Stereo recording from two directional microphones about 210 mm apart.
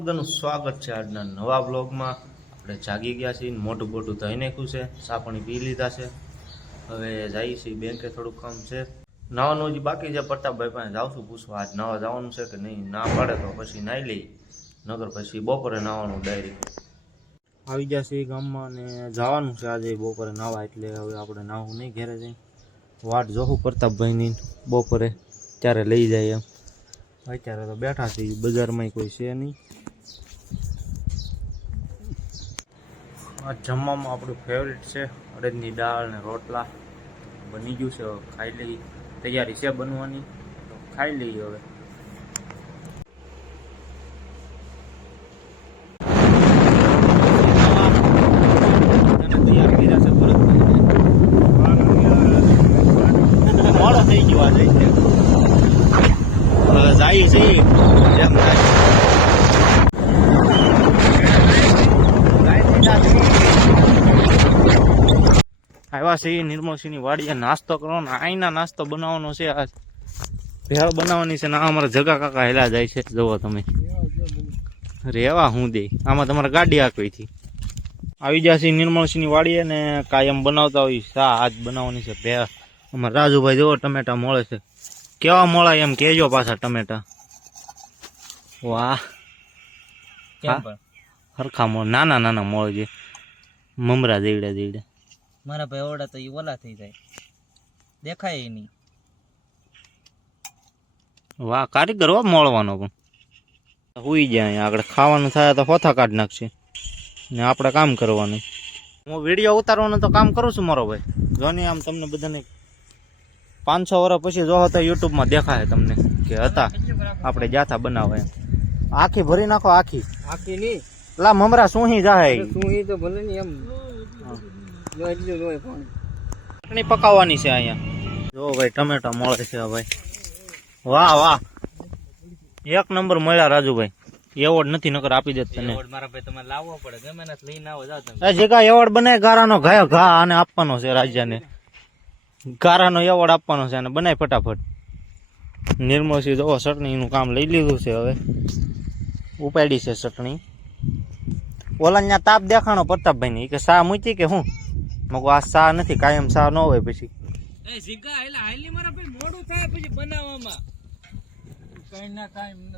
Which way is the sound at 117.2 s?
5° right (ahead or behind).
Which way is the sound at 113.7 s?
Centre (ahead or behind).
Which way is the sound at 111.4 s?
15° left (ahead or behind).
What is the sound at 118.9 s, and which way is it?
Speech, 15° left (ahead or behind).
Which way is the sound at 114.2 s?
20° left (ahead or behind).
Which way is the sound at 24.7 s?
15° left (ahead or behind).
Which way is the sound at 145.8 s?
5° left (ahead or behind).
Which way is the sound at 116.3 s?
Centre (ahead or behind).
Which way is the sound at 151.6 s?
15° left (ahead or behind).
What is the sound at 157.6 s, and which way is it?
Speech, 40° left (ahead or behind).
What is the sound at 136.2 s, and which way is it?
Speech, 10° left (ahead or behind).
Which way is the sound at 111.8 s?
35° left (ahead or behind).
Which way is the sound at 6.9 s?
5° right (ahead or behind).